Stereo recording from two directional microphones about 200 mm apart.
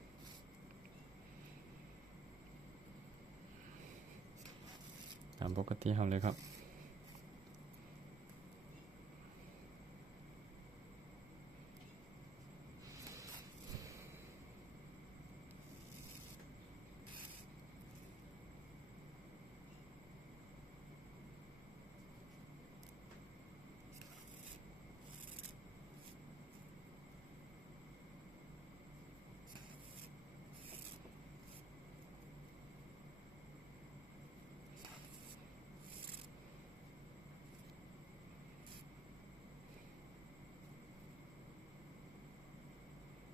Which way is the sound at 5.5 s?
30° right (ahead or behind).